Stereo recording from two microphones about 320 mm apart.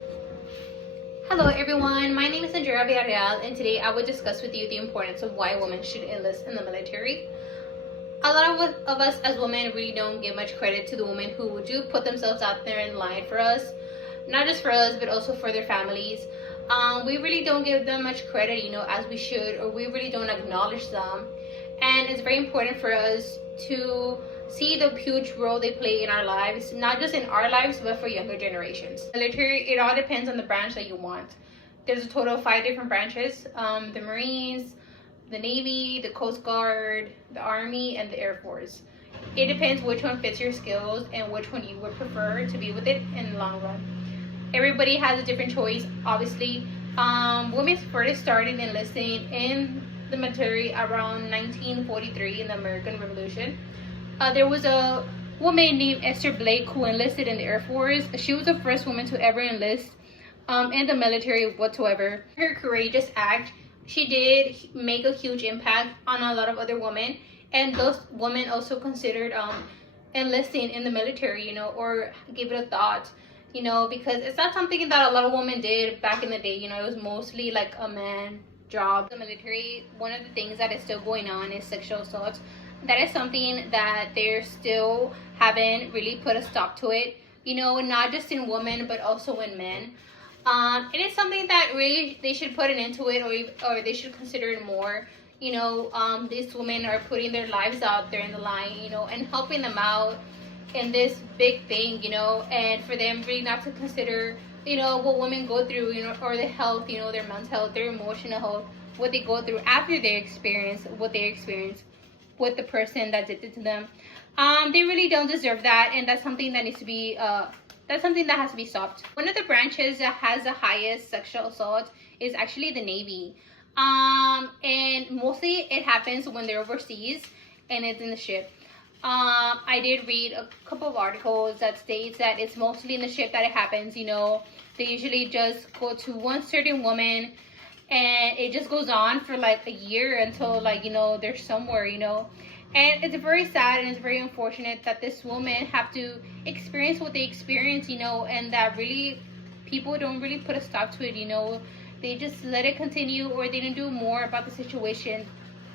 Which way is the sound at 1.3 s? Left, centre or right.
Centre.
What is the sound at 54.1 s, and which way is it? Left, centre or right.
A woman's voice, centre.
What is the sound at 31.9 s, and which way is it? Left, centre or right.
A woman's voice, centre.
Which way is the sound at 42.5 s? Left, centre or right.
Centre.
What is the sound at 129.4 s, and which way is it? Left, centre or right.
A woman's voice, centre.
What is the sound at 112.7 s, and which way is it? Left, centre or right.
A woman's voice, centre.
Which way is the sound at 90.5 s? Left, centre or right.
Centre.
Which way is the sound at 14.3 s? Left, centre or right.
Centre.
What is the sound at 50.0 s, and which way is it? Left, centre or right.
A woman's voice, centre.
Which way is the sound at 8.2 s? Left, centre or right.
Centre.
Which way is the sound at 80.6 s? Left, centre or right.
Centre.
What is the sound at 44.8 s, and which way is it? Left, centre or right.
A woman's voice, centre.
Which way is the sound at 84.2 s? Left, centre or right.
Centre.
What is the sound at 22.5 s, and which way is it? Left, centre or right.
A woman's voice, centre.